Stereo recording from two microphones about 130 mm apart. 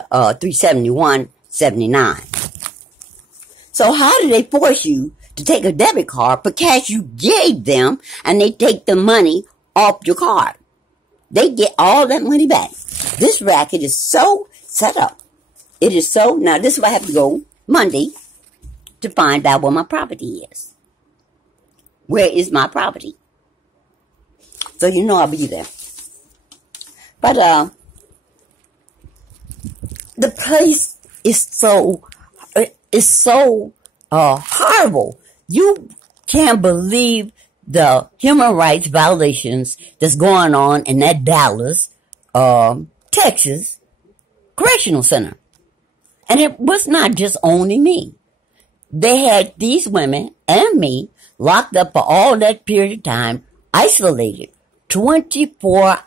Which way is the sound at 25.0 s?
30° left (ahead or behind).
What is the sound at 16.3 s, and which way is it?
Speech, 70° left (ahead or behind).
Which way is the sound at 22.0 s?
5° right (ahead or behind).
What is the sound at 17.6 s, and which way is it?
Speech, centre (ahead or behind).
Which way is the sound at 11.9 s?
15° left (ahead or behind).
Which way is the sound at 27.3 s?
40° left (ahead or behind).